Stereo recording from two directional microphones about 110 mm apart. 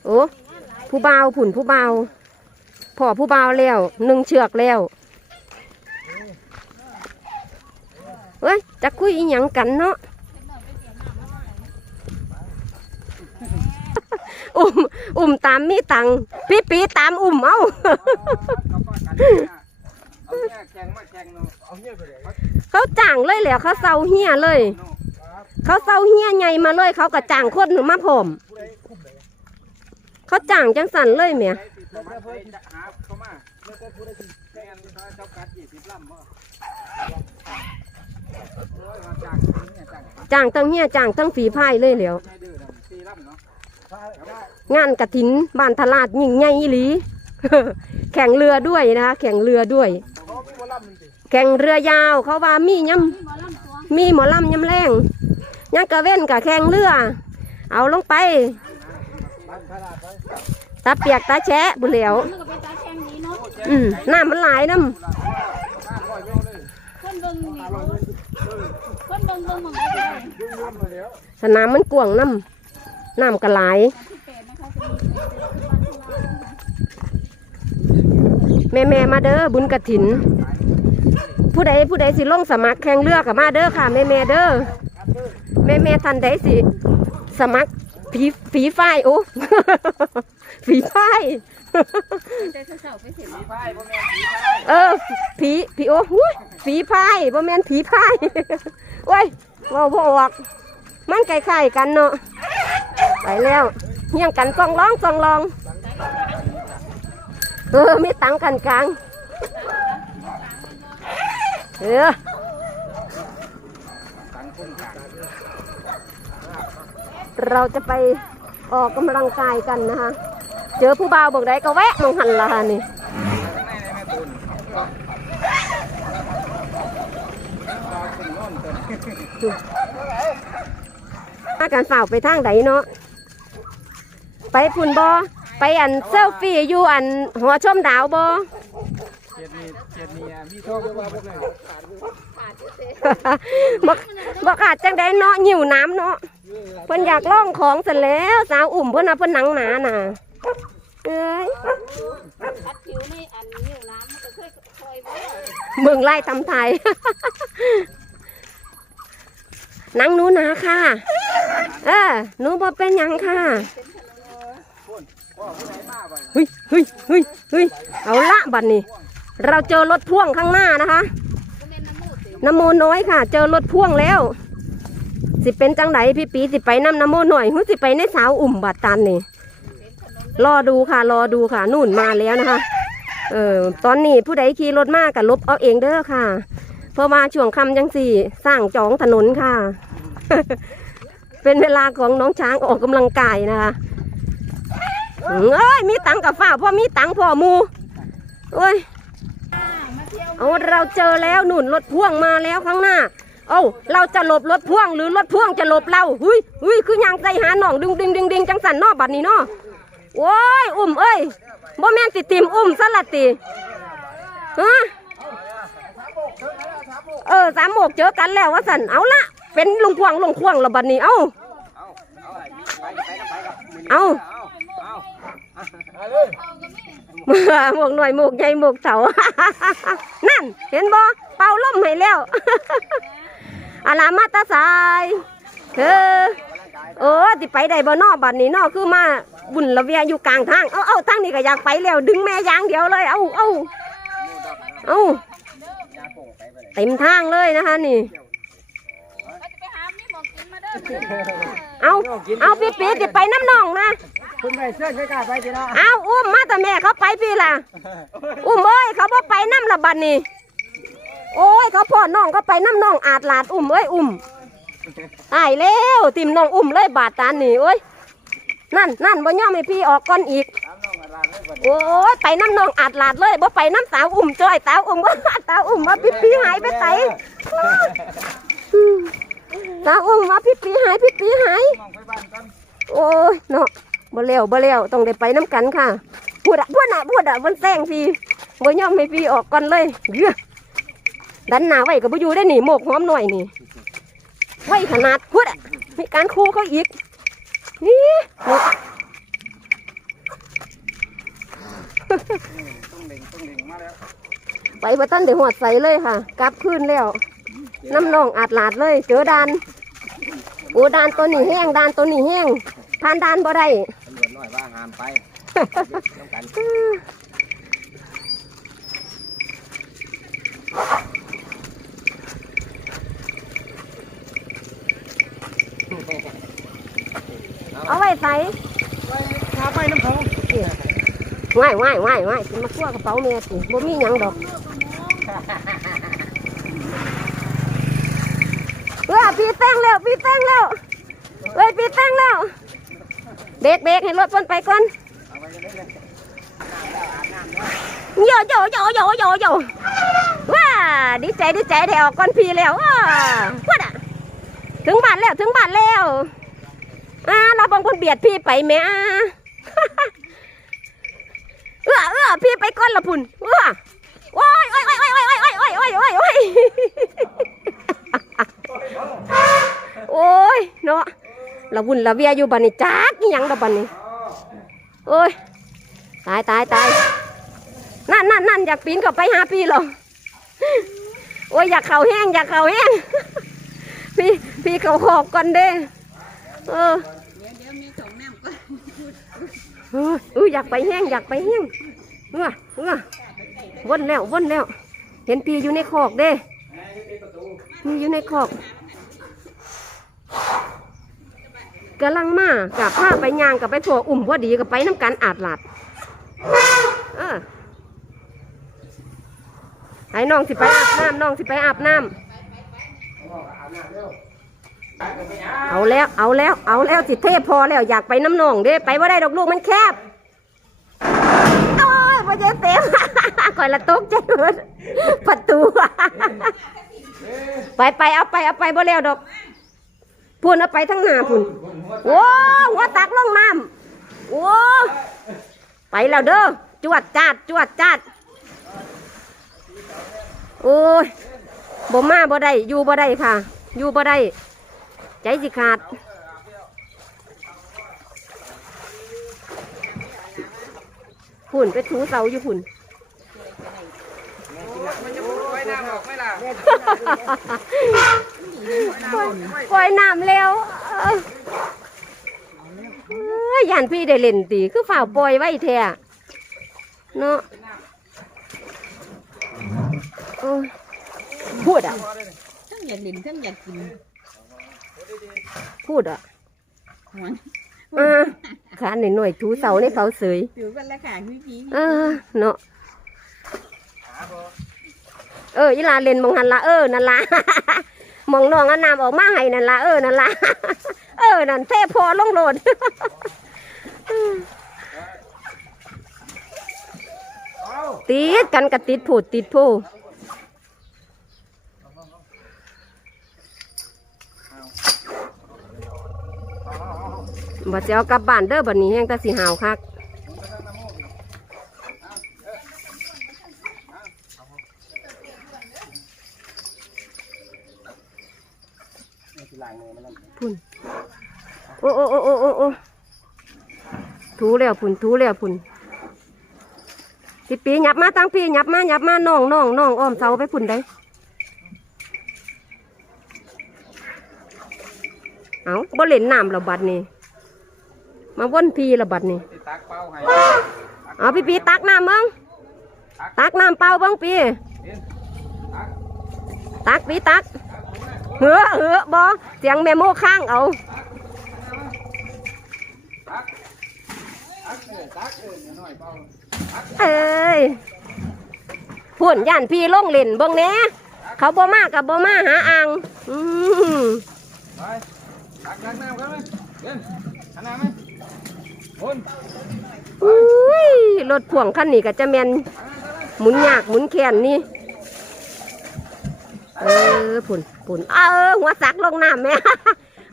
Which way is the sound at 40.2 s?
5° left (ahead or behind).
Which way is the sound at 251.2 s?
10° left (ahead or behind).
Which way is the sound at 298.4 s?
20° right (ahead or behind).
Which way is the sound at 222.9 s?
25° right (ahead or behind).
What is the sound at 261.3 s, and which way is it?
Speech, 45° right (ahead or behind).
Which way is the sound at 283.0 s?
30° right (ahead or behind).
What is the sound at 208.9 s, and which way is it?
A woman's voice, 5° right (ahead or behind).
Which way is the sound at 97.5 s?
25° right (ahead or behind).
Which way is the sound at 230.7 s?
15° right (ahead or behind).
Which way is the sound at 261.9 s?
25° right (ahead or behind).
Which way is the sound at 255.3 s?
Centre (ahead or behind).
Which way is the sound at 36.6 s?
20° left (ahead or behind).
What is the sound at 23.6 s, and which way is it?
Speech, 15° left (ahead or behind).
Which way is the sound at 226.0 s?
35° right (ahead or behind).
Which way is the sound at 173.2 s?
5° left (ahead or behind).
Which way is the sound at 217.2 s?
15° left (ahead or behind).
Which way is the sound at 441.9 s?
15° right (ahead or behind).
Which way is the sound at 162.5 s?
10° left (ahead or behind).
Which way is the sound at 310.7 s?
40° right (ahead or behind).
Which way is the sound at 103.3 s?
20° right (ahead or behind).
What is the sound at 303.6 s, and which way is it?
Speech, 15° left (ahead or behind).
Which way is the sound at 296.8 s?
10° left (ahead or behind).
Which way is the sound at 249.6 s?
30° right (ahead or behind).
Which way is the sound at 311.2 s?
25° right (ahead or behind).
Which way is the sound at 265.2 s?
5° left (ahead or behind).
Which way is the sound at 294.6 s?
10° left (ahead or behind).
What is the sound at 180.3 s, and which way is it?
Speech, 15° left (ahead or behind).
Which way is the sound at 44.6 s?
25° left (ahead or behind).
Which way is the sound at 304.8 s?
35° right (ahead or behind).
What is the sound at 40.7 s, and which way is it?
Speech, 20° left (ahead or behind).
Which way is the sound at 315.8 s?
5° right (ahead or behind).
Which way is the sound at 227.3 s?
5° left (ahead or behind).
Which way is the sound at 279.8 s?
30° right (ahead or behind).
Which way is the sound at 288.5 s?
10° right (ahead or behind).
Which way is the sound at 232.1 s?
Centre (ahead or behind).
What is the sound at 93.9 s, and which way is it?
Speech, centre (ahead or behind).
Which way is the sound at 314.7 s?
40° right (ahead or behind).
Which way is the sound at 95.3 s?
15° right (ahead or behind).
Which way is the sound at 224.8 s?
Centre (ahead or behind).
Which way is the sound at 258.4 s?
10° left (ahead or behind).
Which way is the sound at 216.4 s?
40° right (ahead or behind).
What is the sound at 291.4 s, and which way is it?
Speech, 25° right (ahead or behind).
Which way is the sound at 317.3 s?
15° left (ahead or behind).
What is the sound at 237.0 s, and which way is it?
A woman's voice, 10° left (ahead or behind).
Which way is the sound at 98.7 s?
10° right (ahead or behind).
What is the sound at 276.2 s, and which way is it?
Speech, 15° left (ahead or behind).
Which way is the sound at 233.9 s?
10° right (ahead or behind).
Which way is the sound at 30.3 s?
Centre (ahead or behind).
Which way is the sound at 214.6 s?
Centre (ahead or behind).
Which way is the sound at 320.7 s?
5° right (ahead or behind).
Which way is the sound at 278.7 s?
35° right (ahead or behind).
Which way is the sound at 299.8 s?
Centre (ahead or behind).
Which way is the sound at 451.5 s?
5° right (ahead or behind).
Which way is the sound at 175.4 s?
15° left (ahead or behind).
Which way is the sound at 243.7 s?
35° right (ahead or behind).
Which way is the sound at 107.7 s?
30° right (ahead or behind).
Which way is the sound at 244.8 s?
5° left (ahead or behind).